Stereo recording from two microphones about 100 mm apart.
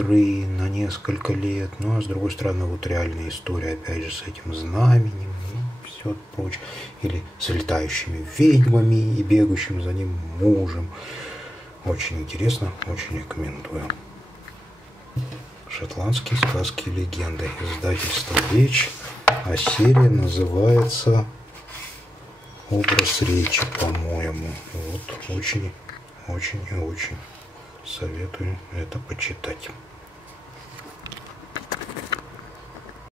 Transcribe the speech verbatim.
на несколько лет, ну а с другой стороны вот реальная история, опять же, с этим знаменем и все прочее, или с летающими ведьмами и бегущим за ним мужем. Очень интересно, очень рекомендую. Шотландские сказки и легенды, издательство Речь, а серия называется «Образ речи», по-моему. Вот очень, очень и очень советую это почитать.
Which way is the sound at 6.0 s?
Centre (ahead or behind).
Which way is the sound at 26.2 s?
Centre (ahead or behind).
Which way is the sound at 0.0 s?
5° right (ahead or behind).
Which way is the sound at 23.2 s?
30° left (ahead or behind).